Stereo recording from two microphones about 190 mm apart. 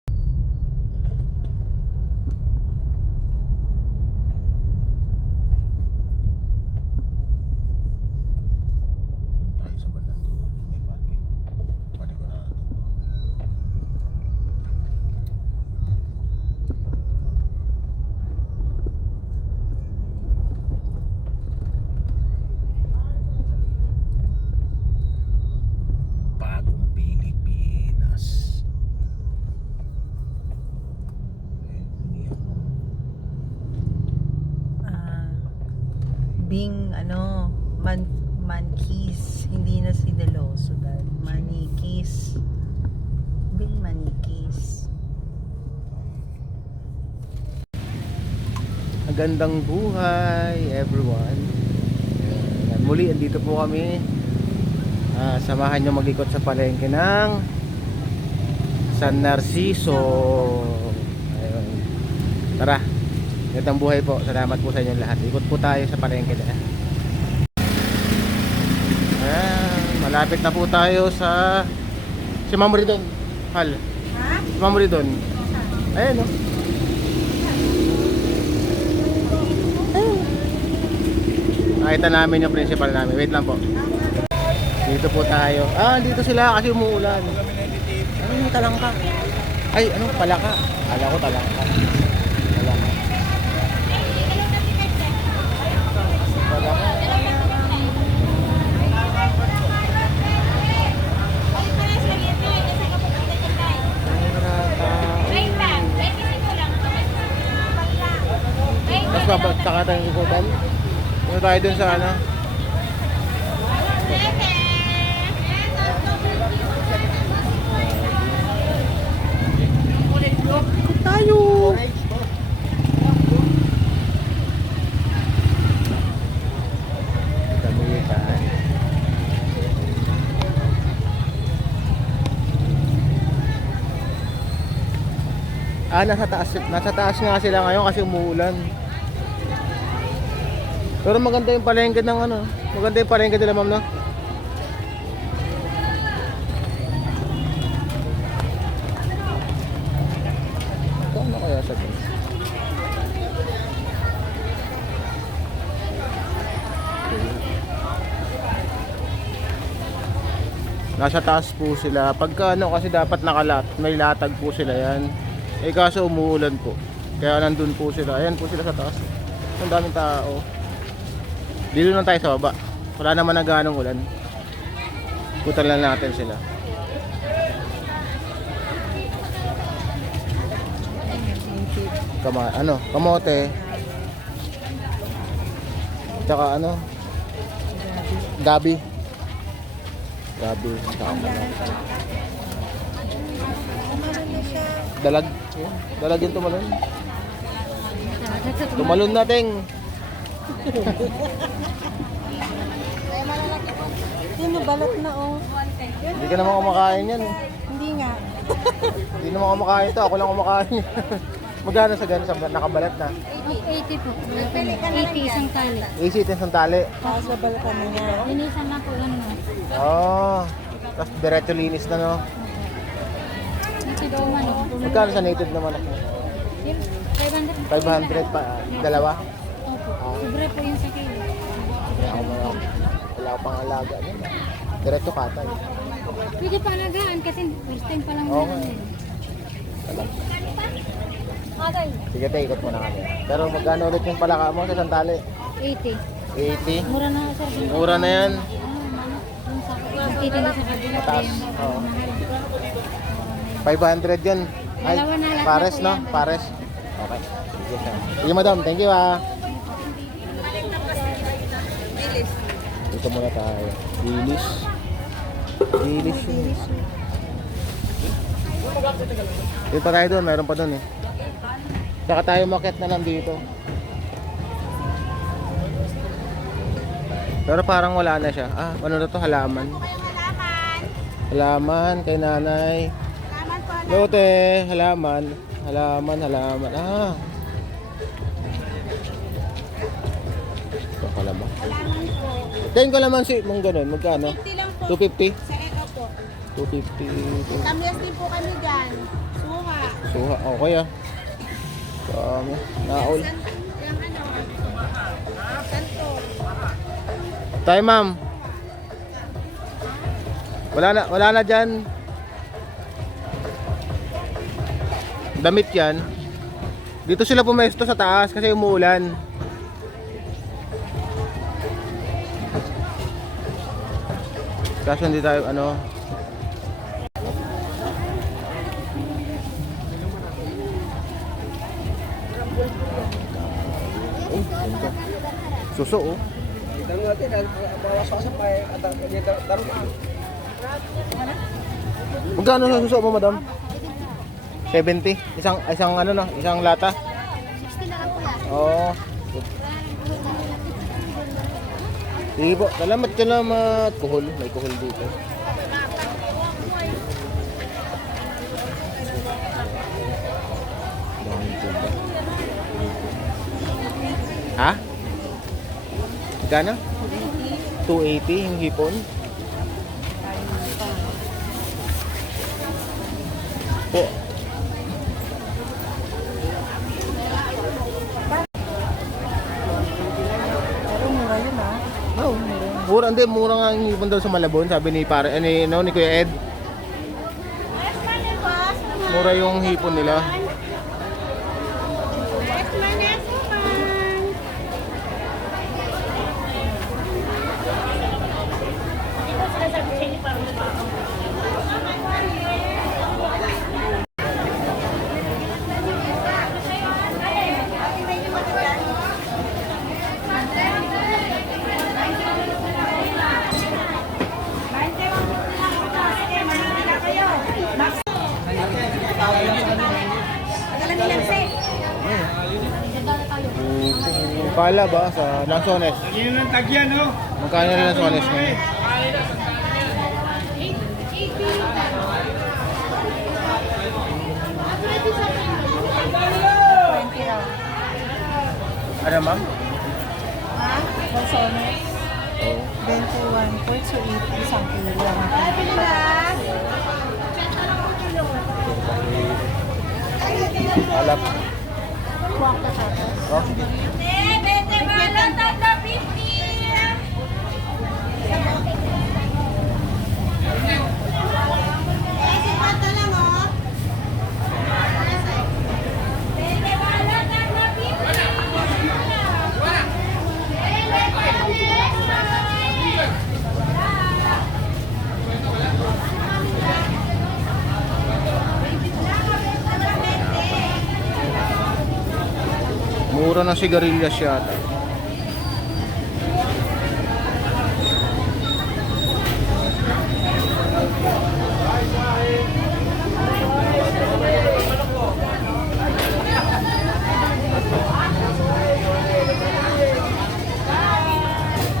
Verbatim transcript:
Bing ano man Manikis, hindi na si Deloso dahil Manikis, Bing Manikis. Magandang buhay everyone. Yan, muli andito po kami. Uh, samahan nyo mag-ikot sa palengke ng San Narciso. Ayun. Tara. Magandang buhay po. Salamat po sa inyo lahat. Ikot po tayo sa palengke na. Ayan, malapit na po tayo sa si Ma'am Ridon. Hal. Ha? Si Ma'am Ridon. Ayan o. Oh. Nakita namin yung principal namin. Wait lang po. Dito po tayo. Ah, dito sila kasi umuulan. Ano yung talangka? Ay, ano? Palaka. Kala ko talangka. Talangka. Mas mabagtaka tayong ikutan. Ano tayo dun sa ano? Ikot tayo! Ah, nasa taas, nasa taas nga sila ngayon kasi umuulan. Pero maganda yung palengke ng ano, maganda yung palengke nila, ma'am, no? Ano kaya sa ito? Nasa taas po sila. Pagka ano kasi dapat nakalat, may latag po sila yan. Eh kaso umuulan po. Kaya nandun po sila. Ayan po sila sa taas. Ang daming tao. Dito lang tayo sa baba. Wala naman na ganong ulan. Putan lang natin sila. Kama, ano, kamote. Tsaka ano? Gabi. Gabi. Tsaka kamote. Dalag. Dalag yung tumalon. Tumalon natin. Sino balot na oh. Hindi ka naman kumakain yan. Hindi nga. Hindi naman kumakain ito. Ako lang kumakain. Magkano sa gano'n? Nakabalat na? eighty po. eighty isang tali. eighty isang tali? Sa balatan na nga. Linisan na po lang na. Oo. Tapos diretso linis na, no? Native naman o. Magkano sa native naman ako? five hundred pa. Dalawa? Opo. Libre po yung sa kilo. Wala ko pang alaga. Diretso katay. Pwede pa alagaan kasi first time pa lang naman. Sige tayo, ikot muna kami. Pero magkano ulit yung palaka mo sa sandali? eighty. eighty? Mura na sir. Mura na yan? Mataas. five hundred yan. Ay, pares no? Pares. Okay. Sige, madam. Thank you, ah. Dito muna tayo. Dilis. Dilis yun. Dito pa tayo doon. Mayroon pa doon eh. Saka tayo market na lang dito. Pero parang wala na siya. Ah, ano na to? Halaman. Halaman kay nanay. Lote, halaman. Halaman, halaman. Ah. Ito pala ba? Tingin ko naman si mong ganun. Magkano? two fifty? Sa eko po. two fifty. Tamyas din po kami dyan. Suha. Suha. Okay ah. Um, naol. Yung ano? Santo. Tayo ma'am. Wala na, wala na dyan. Damit yan. Dito sila pumesto sa taas kasi umuulan. Kaso hindi tayo ano. Oh, ganda. Suso oh. Kita natin, bawas ako sa may daruma. Magkano sa suso mo, madam? seventy. Isang isang ano no, isang lata. sixty na lang po yan. Oh. Sige po, salamat salamat. Kuhol, may kuhol dito. Ha? Magkano? two eighty yung hipon. Po. Mura, hindi, mura nga yung hipon daw sa Malabon, sabi ni pare, eh, no, ni Kuya Ed. Mura yung hipon nila. Pala ba sa Lanzones? Tagyan ng tagyan, no? Magkano na Lanzones ngayon? Ano, ma'am? Ha? Lanzones? Oh. twenty-one point two eight isang kilo. Ay, pinilas! Alap. Kuwakta sa atas. Oh, sige. Mura ng sigarilyas yata.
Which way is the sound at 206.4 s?
5° left (ahead or behind).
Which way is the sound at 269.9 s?
15° left (ahead or behind).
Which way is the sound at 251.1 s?
20° left (ahead or behind).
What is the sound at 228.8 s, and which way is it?
A man's voice, 20° left (ahead or behind).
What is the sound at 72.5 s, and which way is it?
Speech, 10° right (ahead or behind).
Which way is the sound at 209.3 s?
15° left (ahead or behind).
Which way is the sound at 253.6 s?
15° left (ahead or behind).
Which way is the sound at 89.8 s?
5° right (ahead or behind).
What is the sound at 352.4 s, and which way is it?
Speech, 10° left (ahead or behind).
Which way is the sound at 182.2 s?
20° right (ahead or behind).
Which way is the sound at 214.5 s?
15° right (ahead or behind).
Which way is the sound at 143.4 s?
25° left (ahead or behind).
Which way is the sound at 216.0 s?
15° left (ahead or behind).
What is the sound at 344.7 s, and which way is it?
Speech, 15° left (ahead or behind).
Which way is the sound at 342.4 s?
10° left (ahead or behind).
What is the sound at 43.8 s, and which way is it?
Music, 5° left (ahead or behind).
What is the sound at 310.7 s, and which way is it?
Speech, 5° left (ahead or behind).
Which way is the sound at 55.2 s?
Centre (ahead or behind).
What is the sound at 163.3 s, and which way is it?
Speech, 10° right (ahead or behind).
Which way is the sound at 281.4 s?
25° left (ahead or behind).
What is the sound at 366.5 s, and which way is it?
Speech, centre (ahead or behind).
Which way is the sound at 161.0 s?
5° right (ahead or behind).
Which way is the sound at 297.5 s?
20° left (ahead or behind).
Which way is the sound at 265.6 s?
15° left (ahead or behind).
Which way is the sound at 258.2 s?
20° left (ahead or behind).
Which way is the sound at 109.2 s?
5° right (ahead or behind).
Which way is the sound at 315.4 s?
5° right (ahead or behind).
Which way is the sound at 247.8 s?
Centre (ahead or behind).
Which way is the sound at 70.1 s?
Centre (ahead or behind).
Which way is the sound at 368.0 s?
5° right (ahead or behind).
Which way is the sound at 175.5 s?
5° right (ahead or behind).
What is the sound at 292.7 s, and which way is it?
Speech, 25° left (ahead or behind).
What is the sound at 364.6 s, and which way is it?
Speech, 5° left (ahead or behind).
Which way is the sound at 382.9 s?
15° right (ahead or behind).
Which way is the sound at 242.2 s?
15° left (ahead or behind).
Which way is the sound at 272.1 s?
15° right (ahead or behind).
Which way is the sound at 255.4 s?
20° left (ahead or behind).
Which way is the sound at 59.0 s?
10° left (ahead or behind).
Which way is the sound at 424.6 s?
10° left (ahead or behind).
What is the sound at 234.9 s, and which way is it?
A man's voice, 20° left (ahead or behind).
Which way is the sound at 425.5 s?
10° left (ahead or behind).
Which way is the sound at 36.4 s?
10° left (ahead or behind).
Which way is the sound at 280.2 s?
10° left (ahead or behind).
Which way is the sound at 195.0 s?
5° right (ahead or behind).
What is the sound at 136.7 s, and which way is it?
Speech, 10° left (ahead or behind).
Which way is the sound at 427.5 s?
5° left (ahead or behind).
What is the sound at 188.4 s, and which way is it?
Speech, 20° right (ahead or behind).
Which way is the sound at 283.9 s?
35° left (ahead or behind).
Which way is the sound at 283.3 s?
15° left (ahead or behind).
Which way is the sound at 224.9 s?
15° left (ahead or behind).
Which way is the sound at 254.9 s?
50° left (ahead or behind).